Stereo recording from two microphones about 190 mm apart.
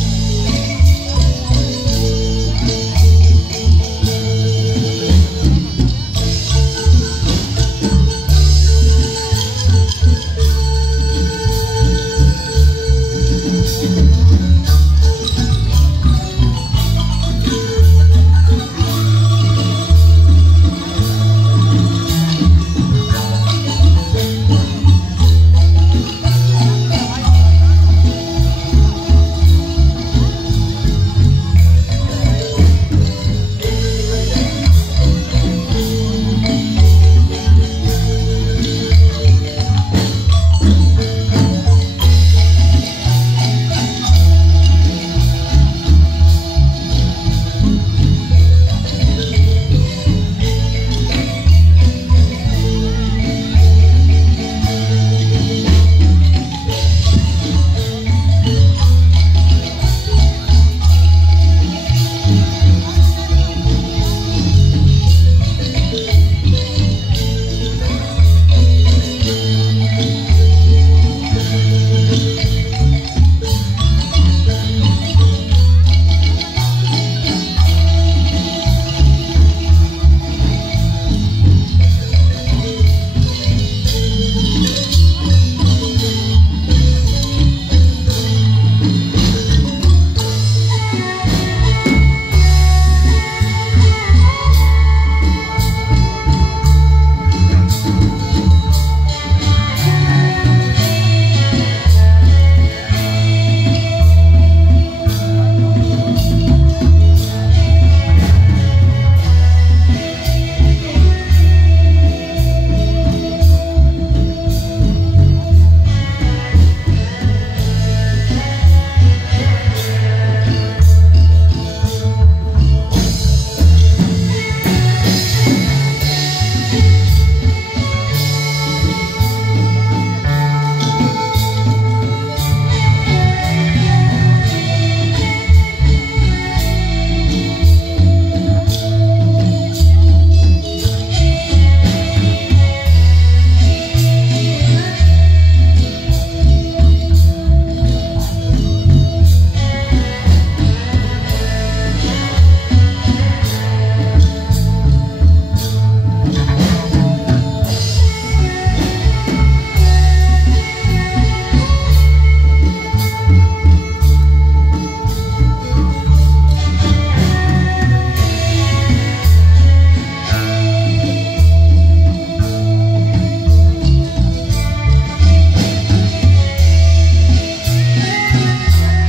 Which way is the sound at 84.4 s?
25° right (ahead or behind).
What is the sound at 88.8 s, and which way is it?
Music, 25° right (ahead or behind).